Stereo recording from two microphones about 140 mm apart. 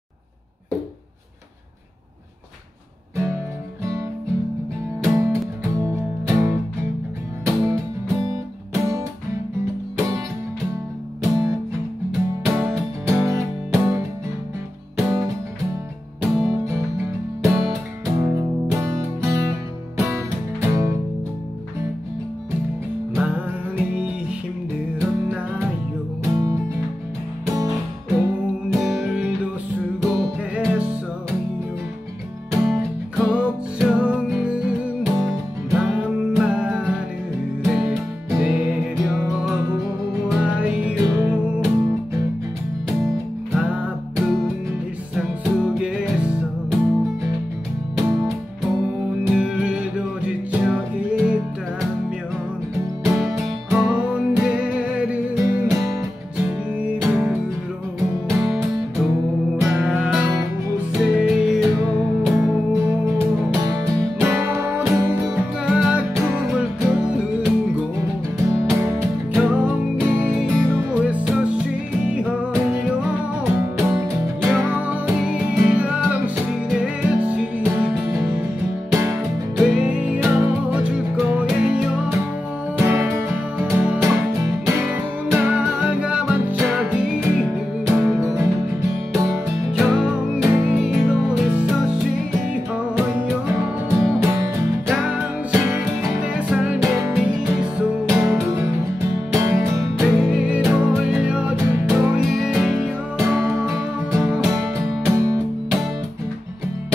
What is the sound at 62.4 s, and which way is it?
Music, 15° right (ahead or behind).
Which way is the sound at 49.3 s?
5° right (ahead or behind).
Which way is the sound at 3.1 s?
20° right (ahead or behind).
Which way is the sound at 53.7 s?
5° right (ahead or behind).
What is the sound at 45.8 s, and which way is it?
Music, 5° right (ahead or behind).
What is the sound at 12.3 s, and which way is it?
Music, 15° right (ahead or behind).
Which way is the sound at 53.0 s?
20° right (ahead or behind).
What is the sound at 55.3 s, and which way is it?
Music, 20° right (ahead or behind).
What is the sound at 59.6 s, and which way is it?
Music, centre (ahead or behind).